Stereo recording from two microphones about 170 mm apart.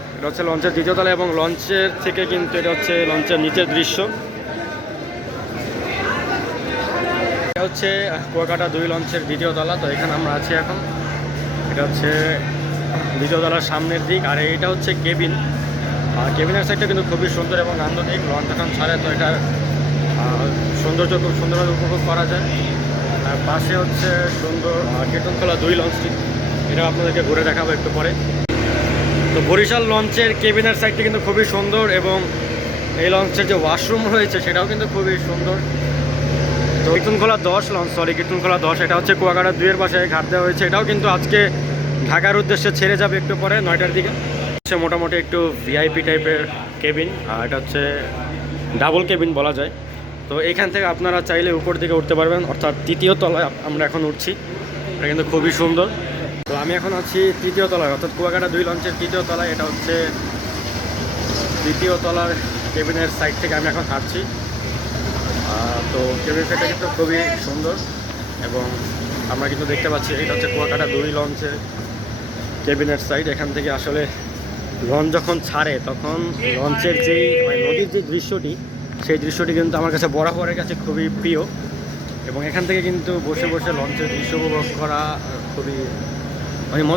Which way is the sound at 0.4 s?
15° right (ahead or behind).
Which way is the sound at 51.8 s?
30° right (ahead or behind).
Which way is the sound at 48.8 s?
30° right (ahead or behind).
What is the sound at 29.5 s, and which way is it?
Speech, 5° right (ahead or behind).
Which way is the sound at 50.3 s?
15° right (ahead or behind).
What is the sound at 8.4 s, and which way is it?
Speech, 10° right (ahead or behind).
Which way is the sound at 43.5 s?
15° left (ahead or behind).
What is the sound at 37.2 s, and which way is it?
Speech, 10° left (ahead or behind).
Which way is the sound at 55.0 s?
5° right (ahead or behind).